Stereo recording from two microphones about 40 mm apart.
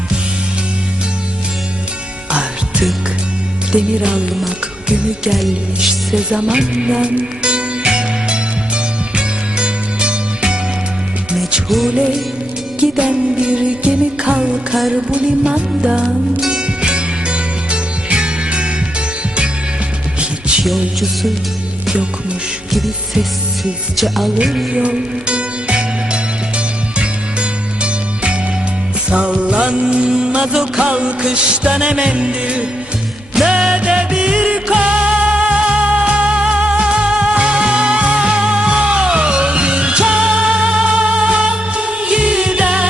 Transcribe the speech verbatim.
Artık demir almak günü gelmişse zamandan, meçhule giden bir gemi kalkar bu limandan. Hiç yolcusu yokmuş gibi sessizce alır yol. Sallanmaz o kalkışta ne mendil ne de bir kol. Bir çağ gider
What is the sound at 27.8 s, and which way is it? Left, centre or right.
Music, right.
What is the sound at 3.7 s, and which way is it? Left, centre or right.
Music, right.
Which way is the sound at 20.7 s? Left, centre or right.
Centre.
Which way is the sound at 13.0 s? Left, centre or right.
Right.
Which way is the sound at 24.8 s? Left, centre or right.
Right.